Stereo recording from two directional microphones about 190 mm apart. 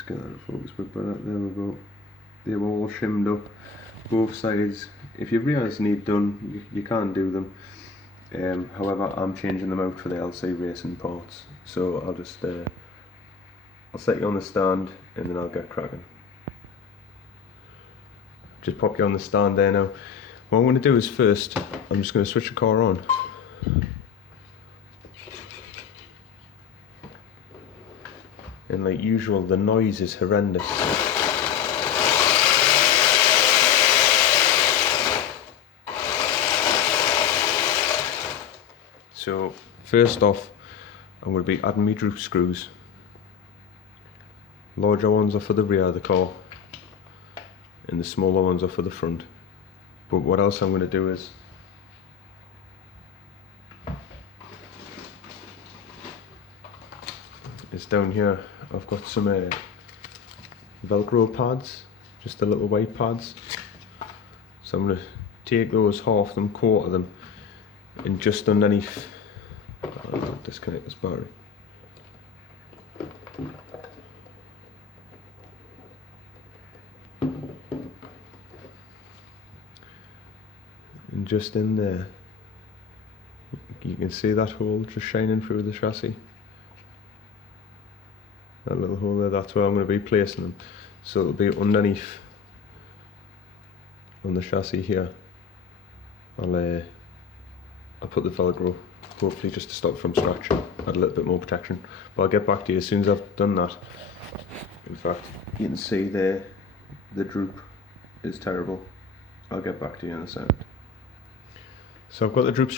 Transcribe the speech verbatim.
Just get that focus back by that. There we go. They were all trimmed up, both sides. If you realise need done, you, you can do them. Um, however, I'm changing them out for the L C Racing parts, so I'll just uh, I'll set you on the stand and then I'll get cracking. Just pop you on the stand there now. What I'm going to do is first, I'm just going to switch the car on. And like usual, the noise is horrendous. So first off, I'm going to be adding my droop screws. Larger ones are for the rear of the car, and the smaller ones are for the front. But what else I'm going to do is is down here I've got some uh, Velcro pads, just the little white pads. So I'm going to take those, half them, quarter them, and just underneath, I'll disconnect this battery. And just in there, you can see that hole just shining through the chassis. That little hole there, that's where I'm going to be placing them. So it'll be underneath on the chassis here. I'll uh, I'll put the Velcro, hopefully just to stop from scratching, add a little bit more protection. But I'll get back to you as soon as I've done that. In fact, you can see there, the droop is terrible. I'll get back to you in a second. So I've got the droop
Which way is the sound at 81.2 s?
35° left (ahead or behind).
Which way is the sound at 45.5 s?
55° left (ahead or behind).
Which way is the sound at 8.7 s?
15° left (ahead or behind).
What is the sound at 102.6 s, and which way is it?
Speech, 30° left (ahead or behind).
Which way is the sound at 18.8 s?
65° left (ahead or behind).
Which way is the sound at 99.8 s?
70° left (ahead or behind).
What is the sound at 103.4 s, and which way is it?
Speech, 45° left (ahead or behind).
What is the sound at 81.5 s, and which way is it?
Speech, 45° left (ahead or behind).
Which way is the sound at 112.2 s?
40° left (ahead or behind).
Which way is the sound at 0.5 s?
20° left (ahead or behind).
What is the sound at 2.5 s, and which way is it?
Speech, 10° left (ahead or behind).